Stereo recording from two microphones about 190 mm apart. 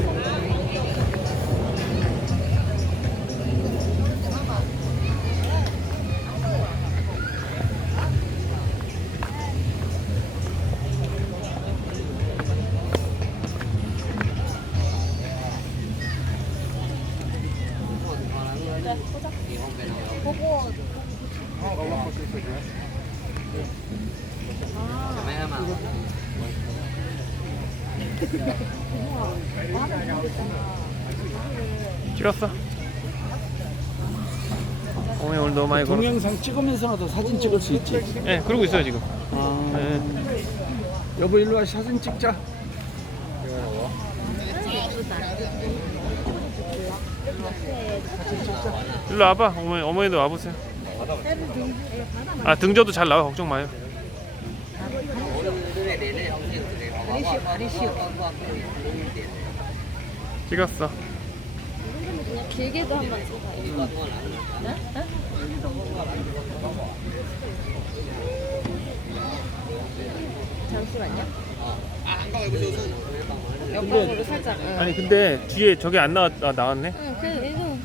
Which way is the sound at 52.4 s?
Centre (ahead or behind).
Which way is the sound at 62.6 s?
30° left (ahead or behind).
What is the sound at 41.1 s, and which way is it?
Speech, 55° left (ahead or behind).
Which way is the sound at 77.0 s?
45° left (ahead or behind).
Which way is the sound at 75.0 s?
15° left (ahead or behind).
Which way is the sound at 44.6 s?
45° right (ahead or behind).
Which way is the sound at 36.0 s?
40° left (ahead or behind).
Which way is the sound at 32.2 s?
5° right (ahead or behind).